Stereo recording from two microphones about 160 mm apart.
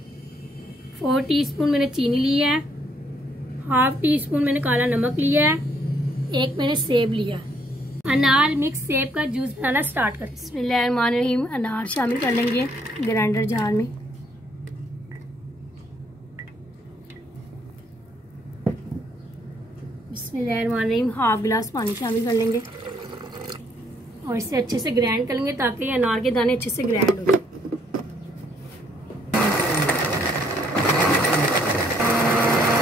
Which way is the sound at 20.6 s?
5° right (ahead or behind).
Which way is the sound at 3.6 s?
10° right (ahead or behind).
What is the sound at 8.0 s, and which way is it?
A woman's voice, 5° right (ahead or behind).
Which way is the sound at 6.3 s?
30° right (ahead or behind).